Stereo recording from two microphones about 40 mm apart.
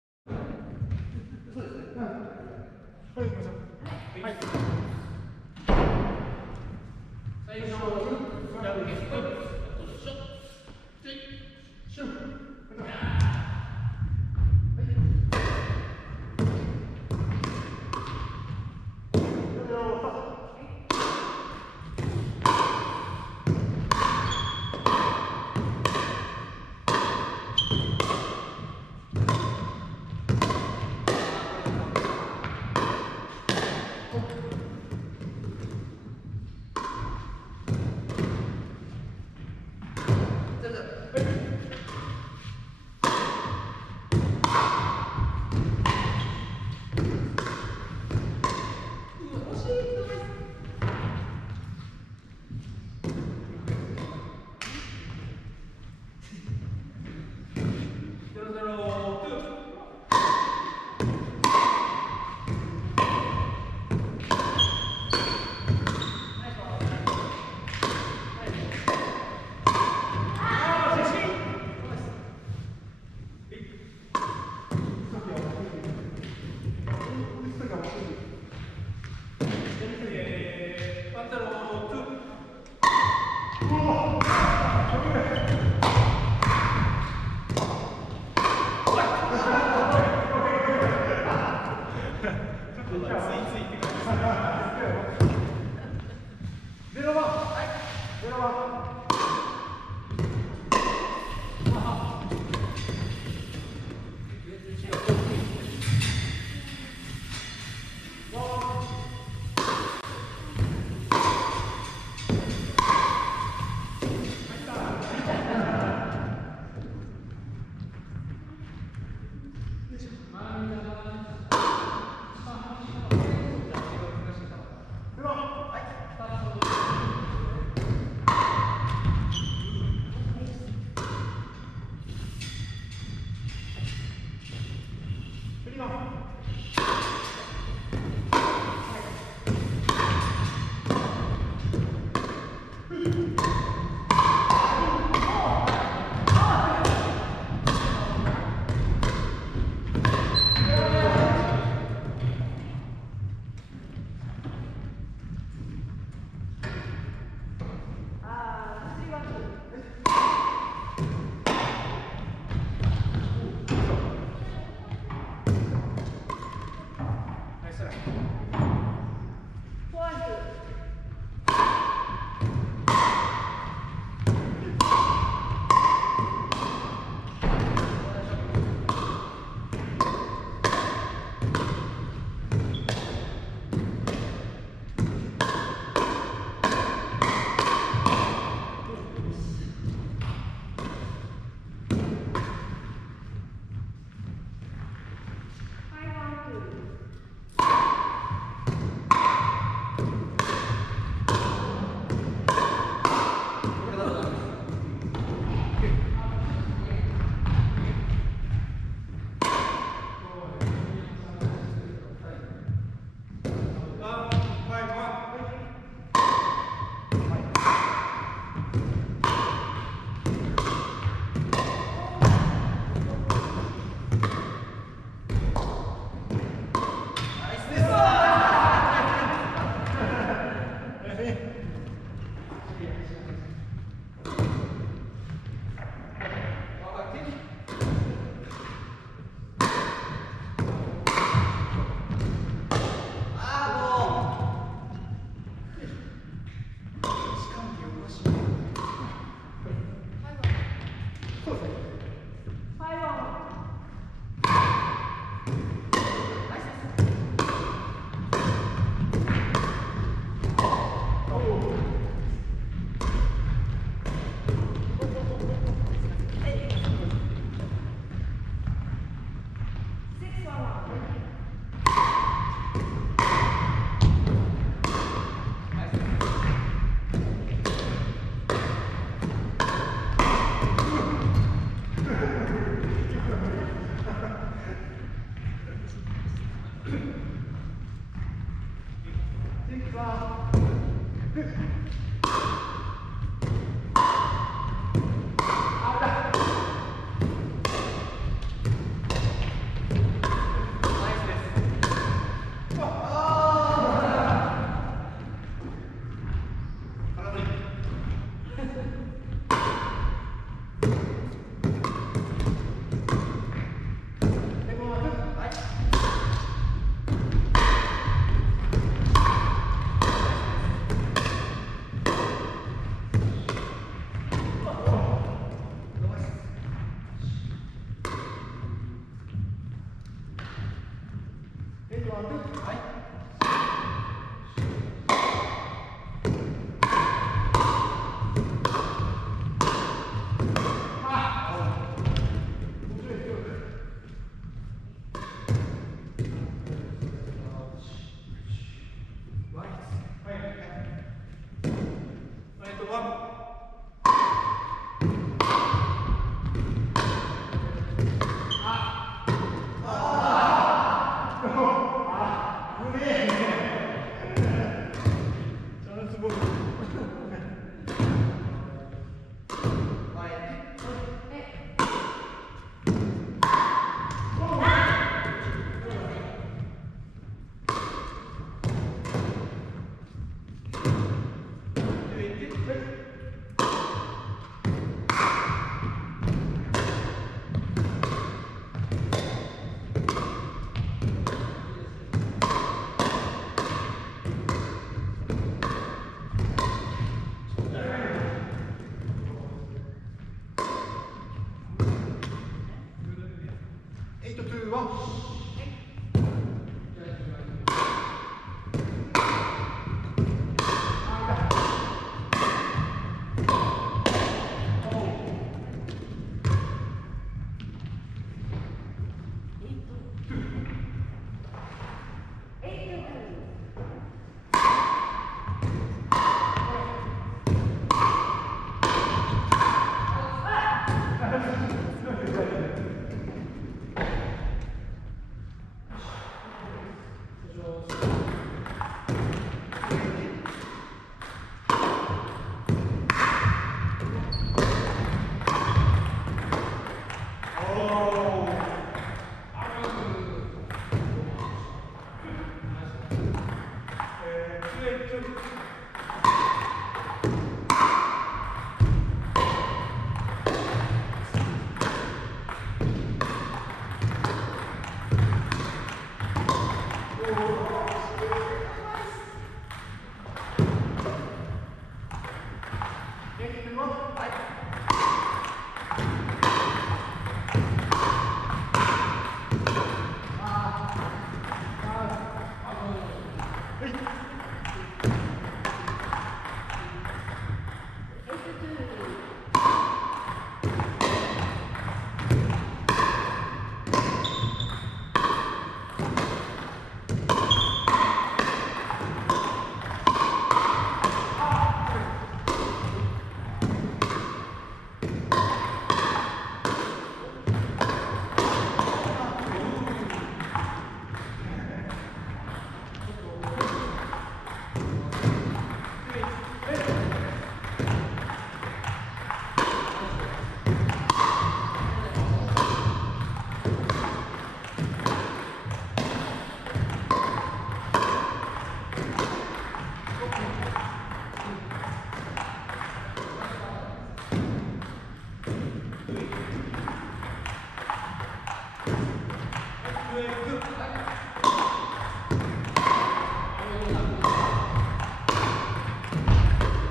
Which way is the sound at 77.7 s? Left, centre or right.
Left.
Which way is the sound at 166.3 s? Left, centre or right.
Centre.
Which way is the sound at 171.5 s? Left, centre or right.
Centre.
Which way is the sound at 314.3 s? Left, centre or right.
Left.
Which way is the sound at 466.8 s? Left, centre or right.
Left.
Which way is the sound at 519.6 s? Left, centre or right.
Left.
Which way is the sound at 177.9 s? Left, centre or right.
Left.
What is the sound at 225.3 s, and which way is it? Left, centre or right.
Trickle, centre.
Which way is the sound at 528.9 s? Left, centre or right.
Centre.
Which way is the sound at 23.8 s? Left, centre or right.
Centre.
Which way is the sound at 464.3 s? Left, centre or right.
Centre.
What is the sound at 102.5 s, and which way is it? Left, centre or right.
Music, left.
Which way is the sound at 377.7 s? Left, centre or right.
Left.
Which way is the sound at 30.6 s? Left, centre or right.
Left.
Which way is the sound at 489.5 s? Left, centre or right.
Centre.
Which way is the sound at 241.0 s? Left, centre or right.
Centre.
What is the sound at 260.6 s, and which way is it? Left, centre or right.
Basketball bounce, left.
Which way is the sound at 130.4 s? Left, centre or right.
Centre.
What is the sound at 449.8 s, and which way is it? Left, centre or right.
Basketball bounce, centre.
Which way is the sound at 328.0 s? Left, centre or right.
Centre.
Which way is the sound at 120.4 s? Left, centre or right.
Left.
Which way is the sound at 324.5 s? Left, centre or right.
Left.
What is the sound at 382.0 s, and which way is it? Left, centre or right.
Basketball bounce, centre.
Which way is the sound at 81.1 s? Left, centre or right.
Centre.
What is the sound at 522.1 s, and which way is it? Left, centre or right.
Music, centre.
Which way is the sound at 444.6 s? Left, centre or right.
Left.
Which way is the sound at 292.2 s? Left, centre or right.
Left.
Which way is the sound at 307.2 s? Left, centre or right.
Centre.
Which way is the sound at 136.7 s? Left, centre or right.
Left.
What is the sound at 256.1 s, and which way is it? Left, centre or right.
Music, left.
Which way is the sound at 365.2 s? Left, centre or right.
Centre.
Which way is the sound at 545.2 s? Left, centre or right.
Left.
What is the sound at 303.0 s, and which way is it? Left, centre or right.
Music, centre.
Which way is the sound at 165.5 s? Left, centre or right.
Left.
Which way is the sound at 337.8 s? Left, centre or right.
Left.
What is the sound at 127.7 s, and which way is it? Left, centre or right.
Basketball bounce, centre.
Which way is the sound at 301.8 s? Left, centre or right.
Centre.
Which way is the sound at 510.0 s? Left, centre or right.
Left.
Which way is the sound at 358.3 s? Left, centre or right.
Centre.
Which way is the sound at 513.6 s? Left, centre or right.
Centre.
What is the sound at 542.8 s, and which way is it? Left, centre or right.
Basketball bounce, left.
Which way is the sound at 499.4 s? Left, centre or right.
Left.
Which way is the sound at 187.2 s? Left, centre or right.
Centre.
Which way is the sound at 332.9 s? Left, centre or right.
Left.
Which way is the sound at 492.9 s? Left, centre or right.
Centre.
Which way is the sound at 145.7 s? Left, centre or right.
Left.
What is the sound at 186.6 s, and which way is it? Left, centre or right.
Tap, centre.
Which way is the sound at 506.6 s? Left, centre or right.
Left.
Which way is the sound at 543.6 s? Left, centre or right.
Left.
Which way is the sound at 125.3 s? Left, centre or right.
Left.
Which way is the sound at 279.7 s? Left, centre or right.
Left.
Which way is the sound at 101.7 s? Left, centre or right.
Left.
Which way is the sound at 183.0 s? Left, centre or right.
Centre.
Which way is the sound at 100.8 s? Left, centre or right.
Left.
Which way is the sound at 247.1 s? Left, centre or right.
Left.